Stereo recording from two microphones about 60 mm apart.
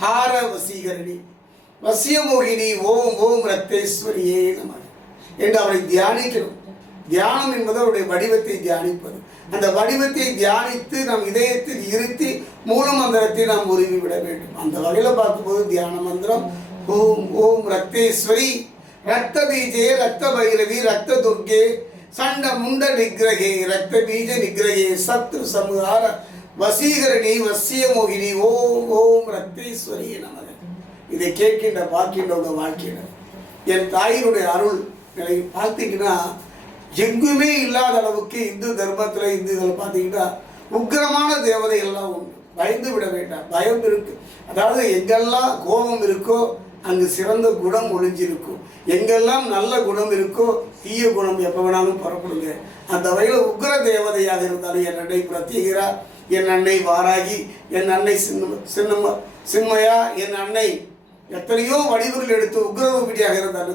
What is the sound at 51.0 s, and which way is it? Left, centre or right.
A man's voice, centre.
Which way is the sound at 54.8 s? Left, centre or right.
Centre.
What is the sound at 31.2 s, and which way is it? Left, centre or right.
Speech, centre.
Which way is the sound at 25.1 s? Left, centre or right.
Centre.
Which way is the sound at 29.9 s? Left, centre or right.
Right.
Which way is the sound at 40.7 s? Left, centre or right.
Centre.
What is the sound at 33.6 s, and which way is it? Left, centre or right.
Speech, centre.